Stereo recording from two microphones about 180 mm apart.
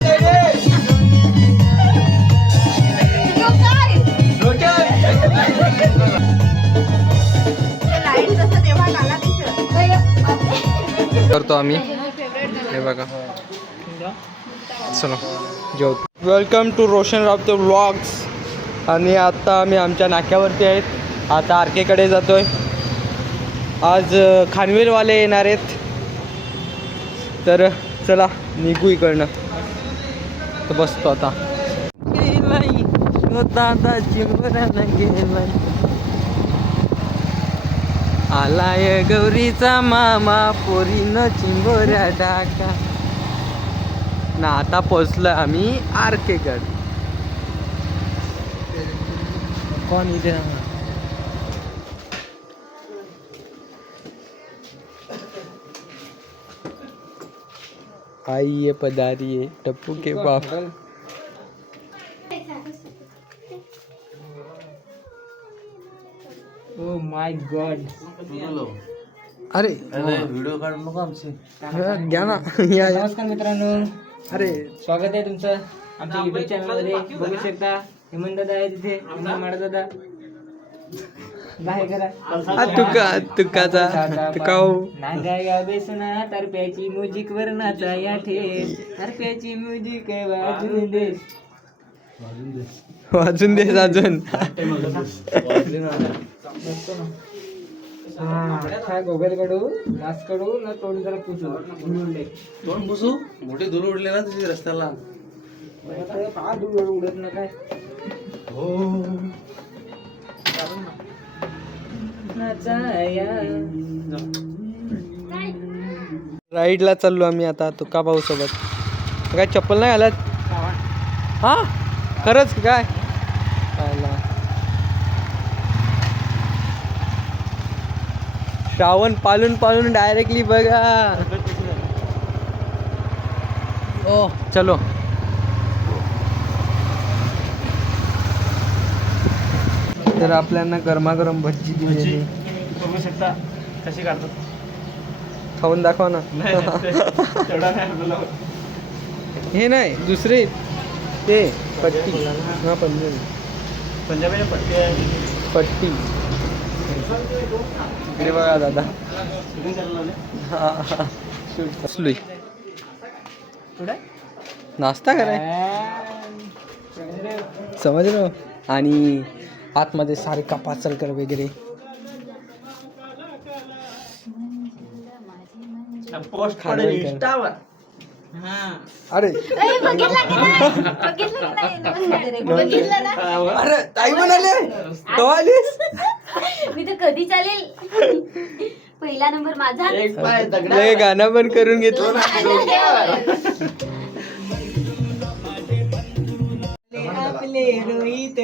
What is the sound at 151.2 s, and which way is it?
Speech, 15° right (ahead or behind).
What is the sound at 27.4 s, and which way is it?
Speech, centre (ahead or behind).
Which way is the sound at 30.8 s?
5° right (ahead or behind).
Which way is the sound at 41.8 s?
15° left (ahead or behind).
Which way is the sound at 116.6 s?
Centre (ahead or behind).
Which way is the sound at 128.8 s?
10° left (ahead or behind).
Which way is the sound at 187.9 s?
5° right (ahead or behind).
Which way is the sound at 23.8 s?
Centre (ahead or behind).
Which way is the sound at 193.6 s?
65° left (ahead or behind).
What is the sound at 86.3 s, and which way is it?
A man's voice, 10° right (ahead or behind).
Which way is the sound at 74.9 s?
40° right (ahead or behind).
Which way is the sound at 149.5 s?
45° right (ahead or behind).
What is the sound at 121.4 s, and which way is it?
Speech, 10° left (ahead or behind).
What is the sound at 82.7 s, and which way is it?
A man's voice, 5° left (ahead or behind).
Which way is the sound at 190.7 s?
Centre (ahead or behind).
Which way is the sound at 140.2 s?
10° right (ahead or behind).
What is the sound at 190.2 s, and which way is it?
Speech, 25° left (ahead or behind).